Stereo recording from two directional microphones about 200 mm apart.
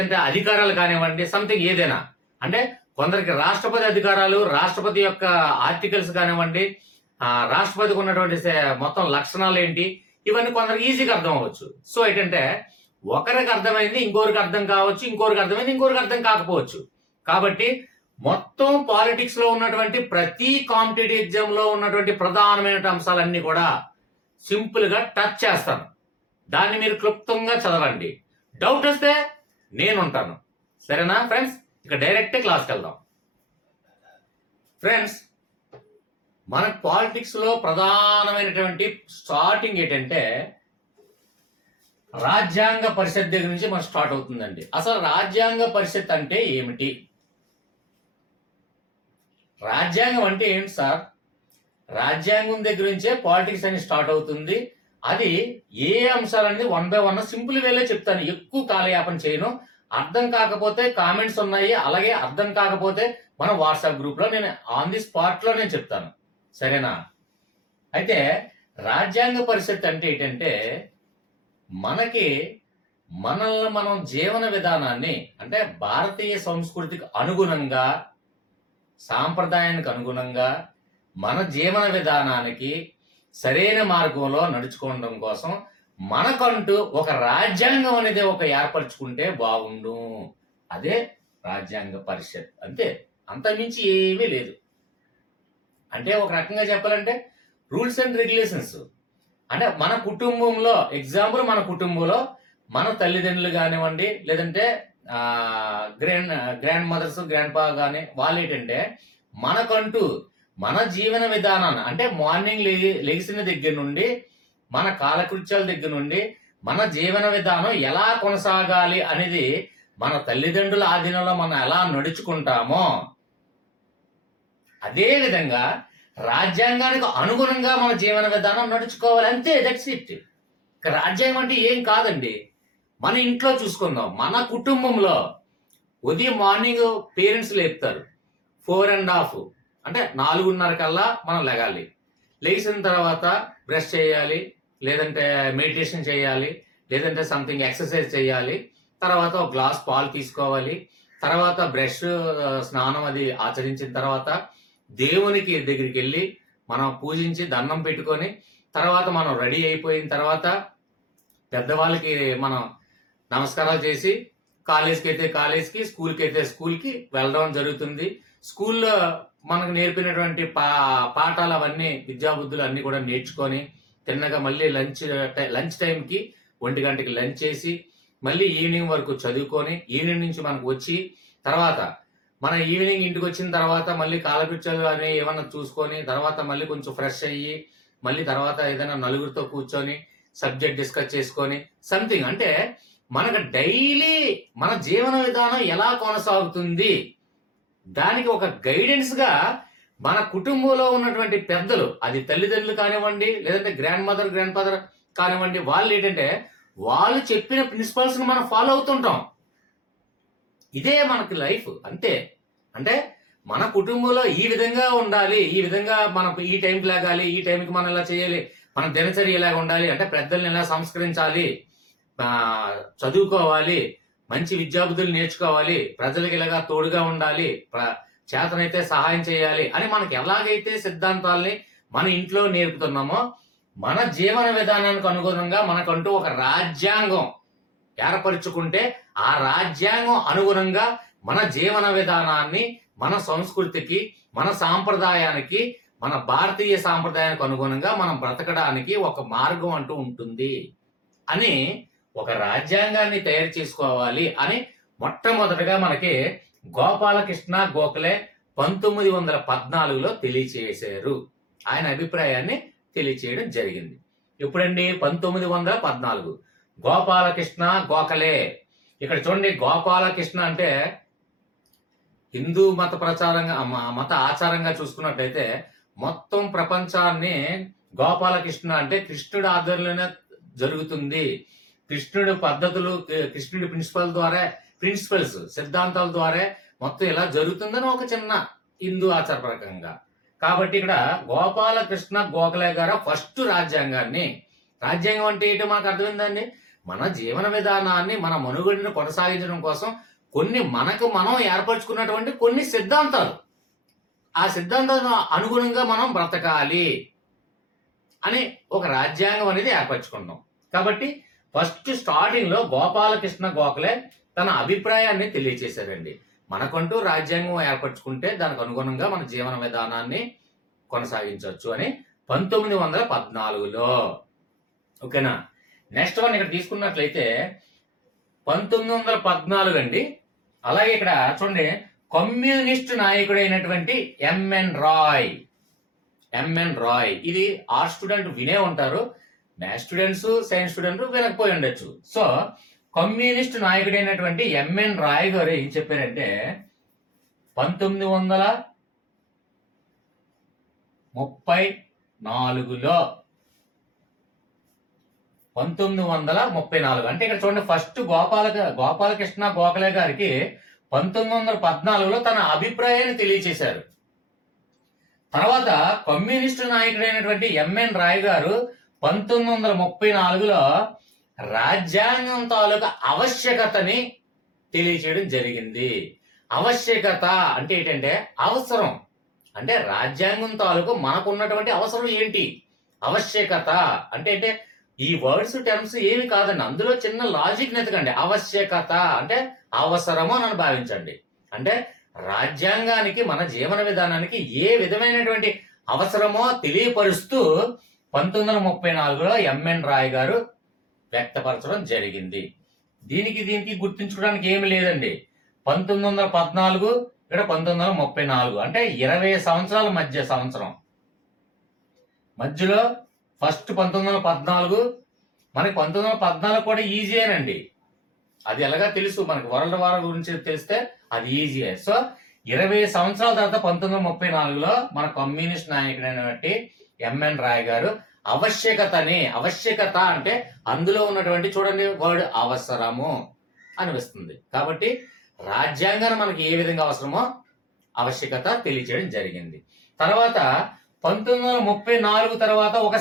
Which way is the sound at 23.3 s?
10° left (ahead or behind).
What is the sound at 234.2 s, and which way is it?
Speech, 15° left (ahead or behind).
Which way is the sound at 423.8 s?
15° left (ahead or behind).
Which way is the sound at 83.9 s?
20° left (ahead or behind).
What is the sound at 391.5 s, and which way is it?
Speech, 20° left (ahead or behind).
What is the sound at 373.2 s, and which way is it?
Speech, 20° left (ahead or behind).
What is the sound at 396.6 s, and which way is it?
Speech, 15° left (ahead or behind).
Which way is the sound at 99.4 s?
20° left (ahead or behind).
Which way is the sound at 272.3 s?
15° left (ahead or behind).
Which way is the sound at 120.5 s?
20° left (ahead or behind).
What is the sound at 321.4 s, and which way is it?
Speech, 15° left (ahead or behind).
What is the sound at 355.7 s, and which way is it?
Speech, 15° left (ahead or behind).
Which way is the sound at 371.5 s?
15° left (ahead or behind).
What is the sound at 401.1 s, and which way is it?
Speech, 20° left (ahead or behind).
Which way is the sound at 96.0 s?
20° left (ahead or behind).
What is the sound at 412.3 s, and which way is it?
Speech, 5° left (ahead or behind).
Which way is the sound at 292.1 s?
10° left (ahead or behind).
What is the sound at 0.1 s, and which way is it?
Speech, 10° left (ahead or behind).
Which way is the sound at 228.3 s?
15° left (ahead or behind).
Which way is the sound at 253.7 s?
25° left (ahead or behind).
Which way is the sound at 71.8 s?
20° left (ahead or behind).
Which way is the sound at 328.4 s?
15° left (ahead or behind).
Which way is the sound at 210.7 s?
15° left (ahead or behind).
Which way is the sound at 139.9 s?
20° left (ahead or behind).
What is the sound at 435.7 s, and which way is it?
Speech, 20° left (ahead or behind).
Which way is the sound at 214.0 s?
15° left (ahead or behind).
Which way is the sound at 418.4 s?
20° left (ahead or behind).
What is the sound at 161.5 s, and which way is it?
Speech, 20° left (ahead or behind).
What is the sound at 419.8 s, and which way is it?
Speech, 15° left (ahead or behind).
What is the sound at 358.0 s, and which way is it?
Speech, 5° left (ahead or behind).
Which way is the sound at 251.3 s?
15° left (ahead or behind).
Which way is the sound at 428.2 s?
20° left (ahead or behind).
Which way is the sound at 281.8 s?
10° left (ahead or behind).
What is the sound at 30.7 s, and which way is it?
Speech, 10° left (ahead or behind).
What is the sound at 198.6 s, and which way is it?
Speech, 15° left (ahead or behind).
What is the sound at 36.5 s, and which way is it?
Speech, 20° left (ahead or behind).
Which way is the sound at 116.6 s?
20° left (ahead or behind).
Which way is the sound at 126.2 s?
15° left (ahead or behind).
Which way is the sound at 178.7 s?
20° left (ahead or behind).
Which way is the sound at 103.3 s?
20° left (ahead or behind).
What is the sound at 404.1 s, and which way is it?
Speech, 5° left (ahead or behind).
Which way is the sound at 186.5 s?
20° left (ahead or behind).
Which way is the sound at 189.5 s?
20° left (ahead or behind).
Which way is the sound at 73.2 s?
20° left (ahead or behind).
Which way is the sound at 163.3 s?
20° left (ahead or behind).